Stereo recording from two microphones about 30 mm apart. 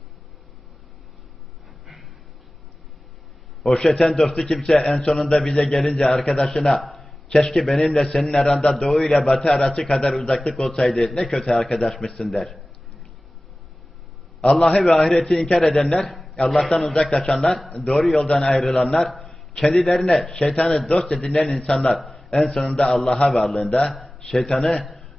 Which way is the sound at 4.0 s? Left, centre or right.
Centre.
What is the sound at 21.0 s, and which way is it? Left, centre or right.
A man's voice, centre.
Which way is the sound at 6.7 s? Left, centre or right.
Centre.